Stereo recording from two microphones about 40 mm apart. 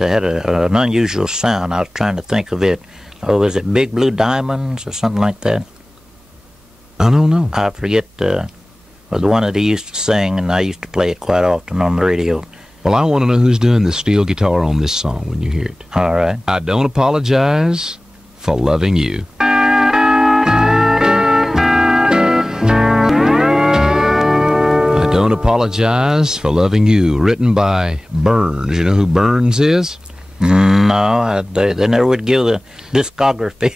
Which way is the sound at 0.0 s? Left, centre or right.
Centre.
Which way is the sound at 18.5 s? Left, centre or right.
Centre.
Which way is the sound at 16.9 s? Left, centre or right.
Centre.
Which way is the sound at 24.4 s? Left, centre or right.
Centre.